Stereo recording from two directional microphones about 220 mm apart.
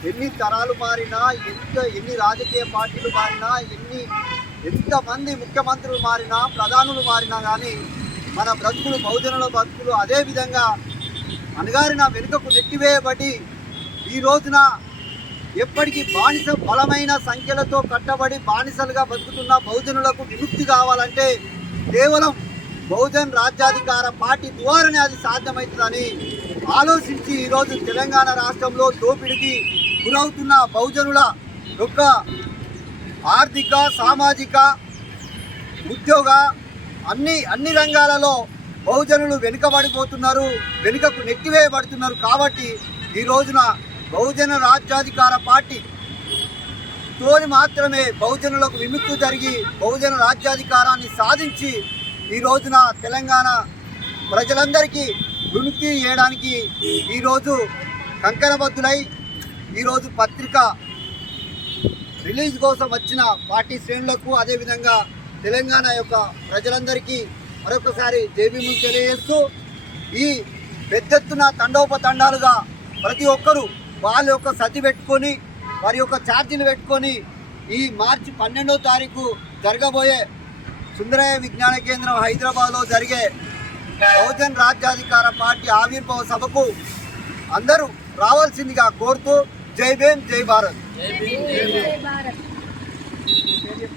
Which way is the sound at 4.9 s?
5° right (ahead or behind).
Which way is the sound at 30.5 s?
5° right (ahead or behind).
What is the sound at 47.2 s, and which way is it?
Speech, 10° right (ahead or behind).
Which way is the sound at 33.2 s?
5° right (ahead or behind).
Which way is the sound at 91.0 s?
40° left (ahead or behind).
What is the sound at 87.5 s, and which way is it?
Speech, 5° right (ahead or behind).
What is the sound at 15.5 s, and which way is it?
Speech, centre (ahead or behind).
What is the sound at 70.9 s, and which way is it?
Speech, 15° right (ahead or behind).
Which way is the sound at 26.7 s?
5° right (ahead or behind).